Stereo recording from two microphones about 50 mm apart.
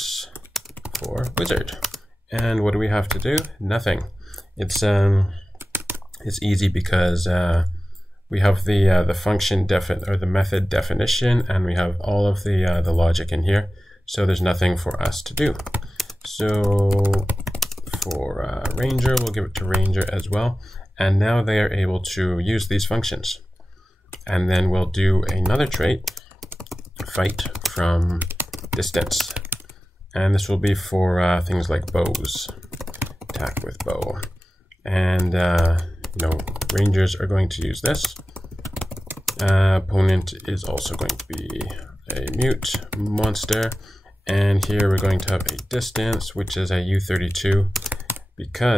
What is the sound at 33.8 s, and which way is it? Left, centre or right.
Speech, centre.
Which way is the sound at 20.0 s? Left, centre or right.
Left.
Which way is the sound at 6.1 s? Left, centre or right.
Centre.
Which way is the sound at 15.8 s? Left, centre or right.
Centre.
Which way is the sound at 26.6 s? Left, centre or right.
Centre.